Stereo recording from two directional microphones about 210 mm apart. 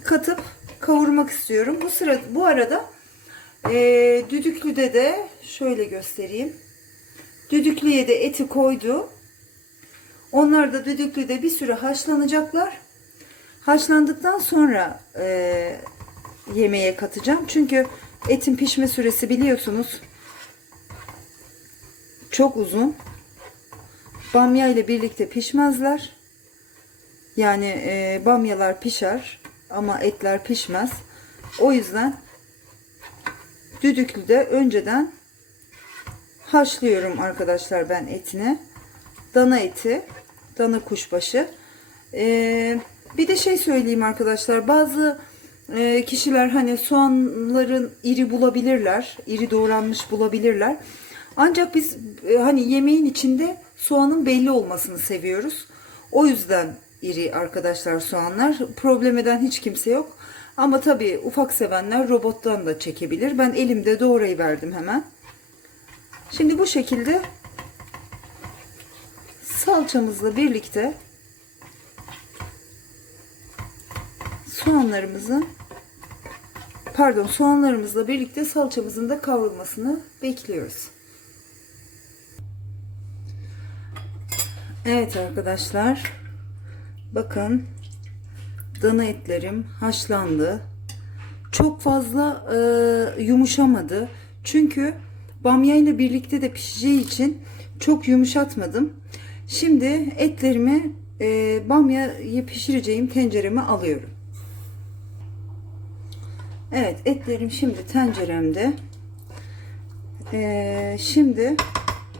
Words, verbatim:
katıp kavurmak istiyorum. Bu sırada, bu arada e, düdüklüde de şöyle göstereyim. Düdüklüye de eti koydu. Onlar da düdüklüde bir süre haşlanacaklar. Haşlandıktan sonra e, yemeğe katacağım. Çünkü etin pişme süresi biliyorsunuz çok uzun. Bamya ile birlikte pişmezler. Yani e, bamyalar pişer ama etler pişmez. O yüzden düdüklüde önceden haşlıyorum arkadaşlar ben etini. Dana eti, dana kuşbaşı. Ee, bir de şey söyleyeyim arkadaşlar. Bazı e, kişiler hani soğanların iri bulabilirler. İri doğranmış bulabilirler. Ancak biz e, hani yemeğin içinde soğanın belli olmasını seviyoruz. O yüzden iri arkadaşlar soğanlar. Problem eden hiç kimse yok. Ama tabii ufak sevenler robottan da çekebilir. Ben elimde doğrayıverdim hemen. Şimdi bu şekilde salçamızla birlikte soğanlarımızın pardon soğanlarımızla birlikte salçamızın da kavrulmasını bekliyoruz. Evet arkadaşlar, bakın dana etlerim haşlandı. Çok fazla e, yumuşamadı. Çünkü bamya ile birlikte de pişeceği için çok yumuşatmadım. Şimdi etlerimi e, bamyayı pişireceğim tencereme alıyorum. Evet, etlerim şimdi tenceremde. E, şimdi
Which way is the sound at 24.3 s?
50° left (ahead or behind).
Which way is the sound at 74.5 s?
55° left (ahead or behind).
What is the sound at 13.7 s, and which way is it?
Speech, 55° left (ahead or behind).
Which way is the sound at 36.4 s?
50° left (ahead or behind).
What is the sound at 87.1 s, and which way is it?
Speech, 40° left (ahead or behind).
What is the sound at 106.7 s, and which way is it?
A woman's voice, 45° left (ahead or behind).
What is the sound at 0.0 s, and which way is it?
A child's voice, 55° left (ahead or behind).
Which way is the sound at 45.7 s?
55° left (ahead or behind).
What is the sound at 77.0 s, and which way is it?
A woman's voice, 55° left (ahead or behind).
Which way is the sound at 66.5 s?
50° left (ahead or behind).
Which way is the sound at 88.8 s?
50° left (ahead or behind).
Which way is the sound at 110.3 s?
50° left (ahead or behind).